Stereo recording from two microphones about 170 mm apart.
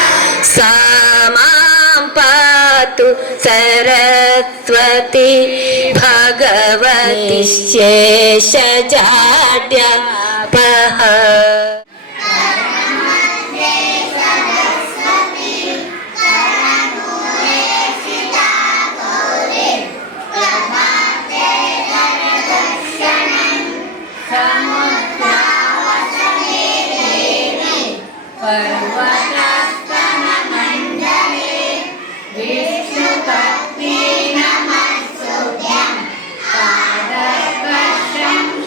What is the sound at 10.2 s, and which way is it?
Chant, 55° right (ahead or behind).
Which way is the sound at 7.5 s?
50° right (ahead or behind).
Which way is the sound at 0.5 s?
55° right (ahead or behind).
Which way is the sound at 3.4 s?
60° right (ahead or behind).